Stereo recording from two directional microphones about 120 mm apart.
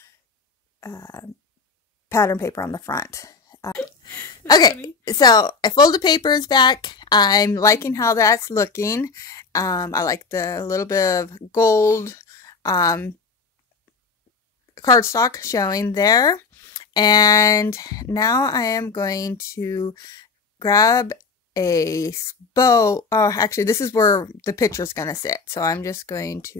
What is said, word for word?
uh, pattern paper on the front. Uh, okay, funny. So I fold the papers back. I'm liking how that's looking. Um, I like the little bit of gold um, cardstock showing there. And now I am going to grab a bow. Oh, actually, this is where the picture is going to sit. So I'm just going to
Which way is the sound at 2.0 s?
20° left (ahead or behind).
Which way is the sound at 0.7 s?
20° left (ahead or behind).